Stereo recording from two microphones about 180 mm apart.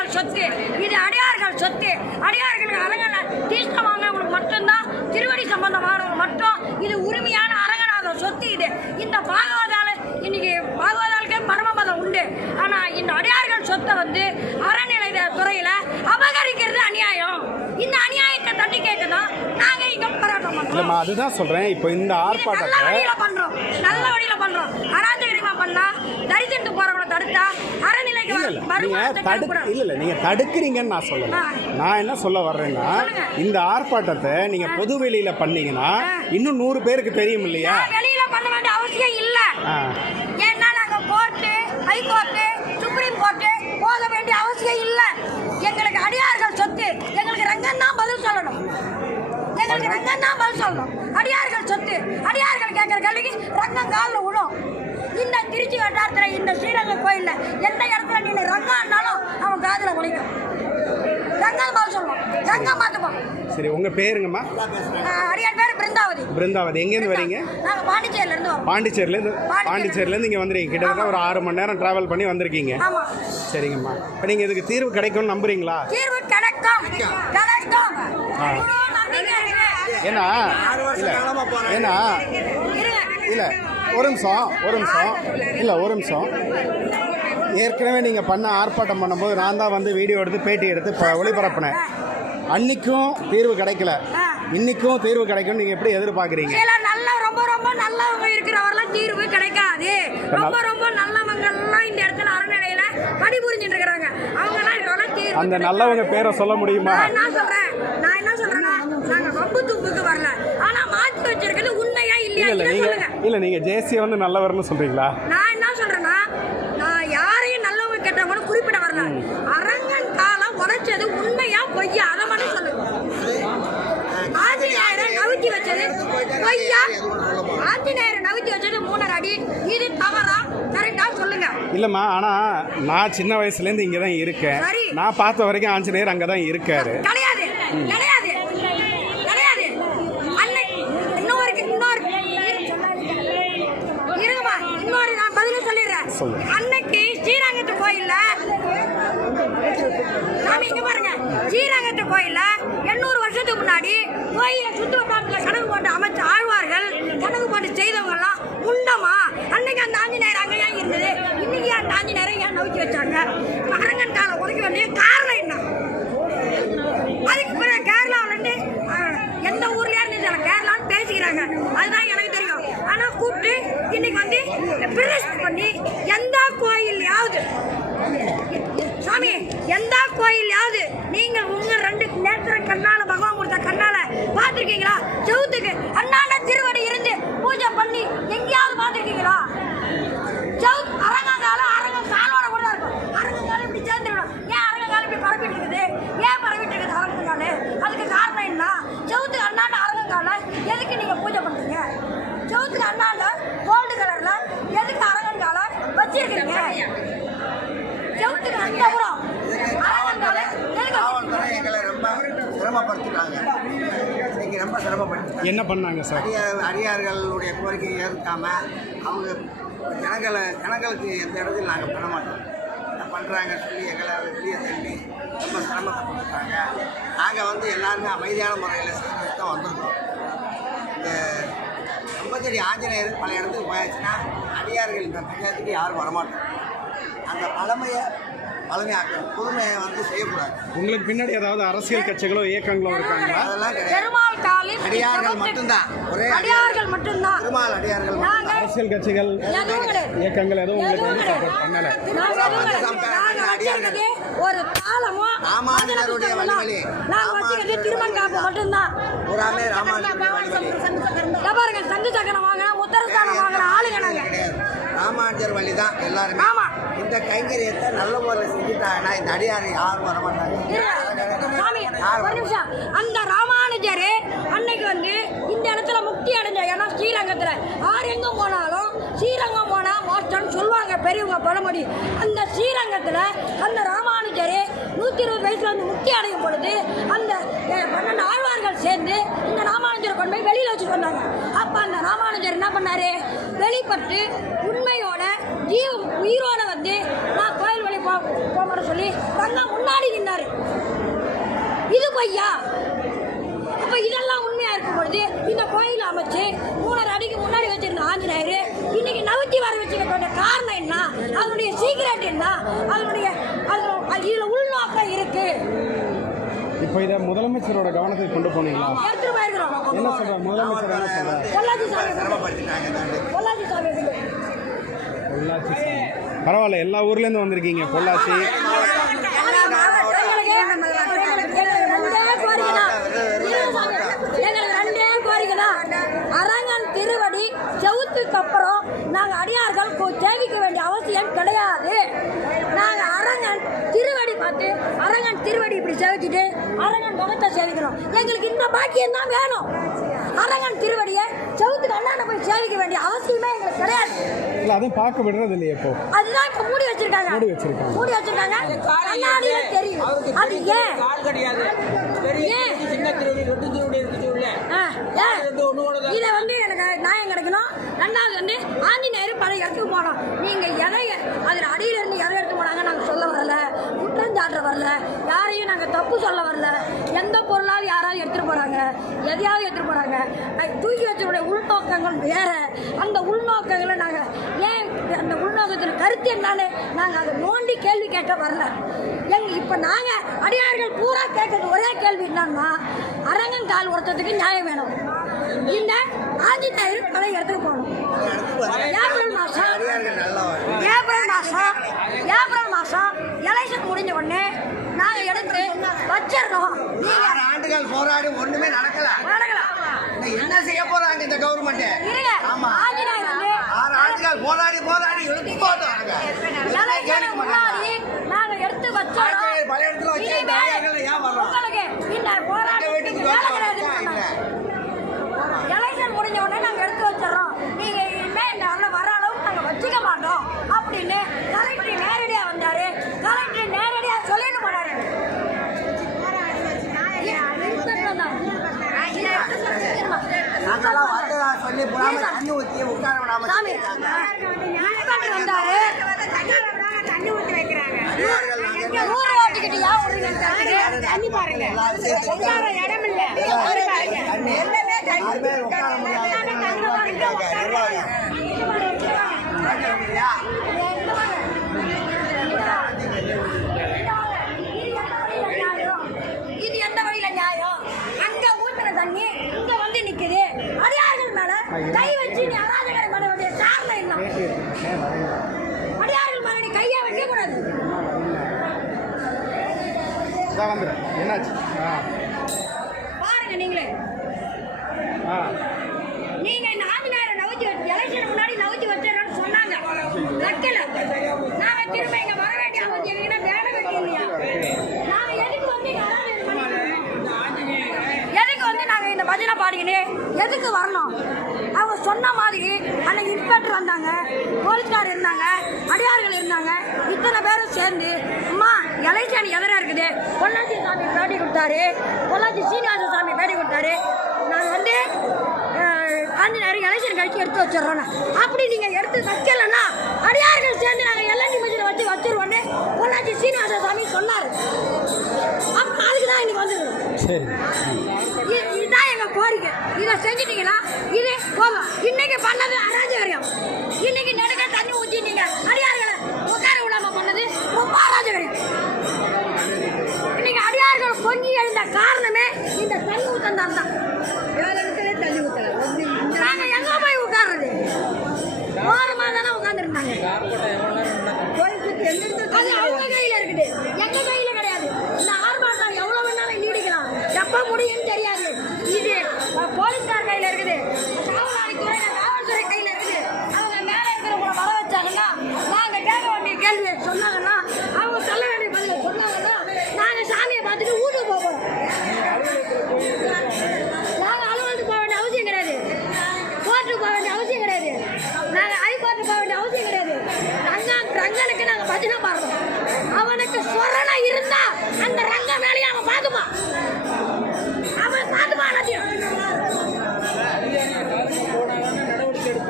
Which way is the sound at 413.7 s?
20° left (ahead or behind).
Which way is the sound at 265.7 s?
20° left (ahead or behind).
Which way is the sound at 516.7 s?
Centre (ahead or behind).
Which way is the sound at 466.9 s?
20° right (ahead or behind).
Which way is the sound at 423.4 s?
10° left (ahead or behind).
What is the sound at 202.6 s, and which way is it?
Chatter, 15° left (ahead or behind).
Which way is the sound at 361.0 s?
35° left (ahead or behind).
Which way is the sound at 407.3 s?
35° left (ahead or behind).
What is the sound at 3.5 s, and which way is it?
Chatter, 5° right (ahead or behind).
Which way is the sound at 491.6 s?
55° right (ahead or behind).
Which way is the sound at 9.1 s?
10° right (ahead or behind).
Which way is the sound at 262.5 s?
20° right (ahead or behind).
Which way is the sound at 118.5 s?
10° right (ahead or behind).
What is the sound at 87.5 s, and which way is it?
Speech, 20° right (ahead or behind).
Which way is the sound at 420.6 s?
35° left (ahead or behind).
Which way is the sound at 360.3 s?
10° left (ahead or behind).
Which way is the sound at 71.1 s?
5° left (ahead or behind).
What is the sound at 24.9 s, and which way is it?
Chatter, 10° right (ahead or behind).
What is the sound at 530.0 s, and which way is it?
A child's voice, 5° left (ahead or behind).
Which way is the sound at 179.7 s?
Centre (ahead or behind).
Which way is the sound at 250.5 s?
70° left (ahead or behind).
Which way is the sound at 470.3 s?
35° right (ahead or behind).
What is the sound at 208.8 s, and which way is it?
Chatter, centre (ahead or behind).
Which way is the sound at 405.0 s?
Centre (ahead or behind).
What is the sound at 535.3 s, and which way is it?
Speech, 75° right (ahead or behind).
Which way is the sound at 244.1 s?
Centre (ahead or behind).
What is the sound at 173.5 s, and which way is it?
Chatter, 10° right (ahead or behind).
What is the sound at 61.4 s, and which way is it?
A man's voice, centre (ahead or behind).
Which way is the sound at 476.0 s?
35° right (ahead or behind).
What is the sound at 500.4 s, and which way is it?
A woman's voice, 15° left (ahead or behind).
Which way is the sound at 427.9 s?
10° left (ahead or behind).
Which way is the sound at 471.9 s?
40° right (ahead or behind).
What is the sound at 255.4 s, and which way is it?
Speech, 30° left (ahead or behind).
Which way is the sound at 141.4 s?
10° right (ahead or behind).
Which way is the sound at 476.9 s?
60° right (ahead or behind).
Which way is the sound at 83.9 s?
20° right (ahead or behind).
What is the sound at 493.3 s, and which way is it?
Chatter, 55° right (ahead or behind).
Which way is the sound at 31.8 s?
15° right (ahead or behind).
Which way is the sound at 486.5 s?
45° right (ahead or behind).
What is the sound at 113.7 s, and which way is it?
A woman's voice, 10° right (ahead or behind).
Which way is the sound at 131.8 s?
Centre (ahead or behind).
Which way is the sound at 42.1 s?
Centre (ahead or behind).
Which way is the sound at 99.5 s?
5° right (ahead or behind).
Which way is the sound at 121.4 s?
5° right (ahead or behind).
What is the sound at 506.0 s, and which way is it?
A woman's voice, 20° left (ahead or behind).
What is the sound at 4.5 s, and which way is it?
A woman's voice, 5° right (ahead or behind).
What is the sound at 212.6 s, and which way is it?
Chatter, 25° left (ahead or behind).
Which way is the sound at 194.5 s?
5° right (ahead or behind).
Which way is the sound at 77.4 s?
20° right (ahead or behind).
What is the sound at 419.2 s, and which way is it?
Speech, 30° left (ahead or behind).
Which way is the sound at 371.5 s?
15° right (ahead or behind).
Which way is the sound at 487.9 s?
40° right (ahead or behind).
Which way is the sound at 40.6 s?
5° right (ahead or behind).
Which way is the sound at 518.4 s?
Centre (ahead or behind).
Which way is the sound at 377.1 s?
10° right (ahead or behind).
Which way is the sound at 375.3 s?
10° right (ahead or behind).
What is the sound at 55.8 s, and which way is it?
A man's voice, centre (ahead or behind).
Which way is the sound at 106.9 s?
5° right (ahead or behind).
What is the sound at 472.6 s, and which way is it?
Chatter, 50° right (ahead or behind).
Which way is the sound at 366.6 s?
10° right (ahead or behind).